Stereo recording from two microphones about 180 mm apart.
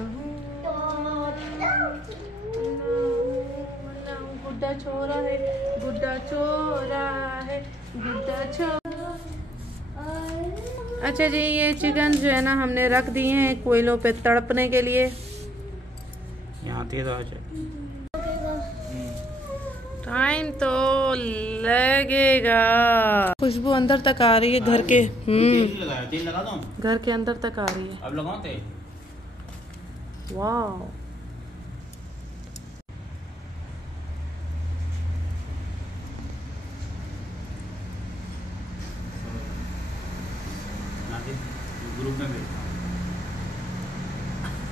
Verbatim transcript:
गुड्डा छोरा है, गुड्डा छोरा है, गुड्डा छोरा। अच्छा जी, ये चिकन जो है ना हमने रख दिए हैं कोयलों पे तड़पने के लिए। यहाँ टाइम तो लगेगा। खुशबू अंदर तक आ रही है घर के। हम्म तेल लगा दो, घर के अंदर तक आ रही है। अब लगाओ तेल। वाह, ग्रुप में भेजना।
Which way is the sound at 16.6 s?
20° right (ahead or behind).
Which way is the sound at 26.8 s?
25° right (ahead or behind).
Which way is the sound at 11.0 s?
5° right (ahead or behind).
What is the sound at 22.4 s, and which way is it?
Speech, 10° left (ahead or behind).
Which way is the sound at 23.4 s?
30° left (ahead or behind).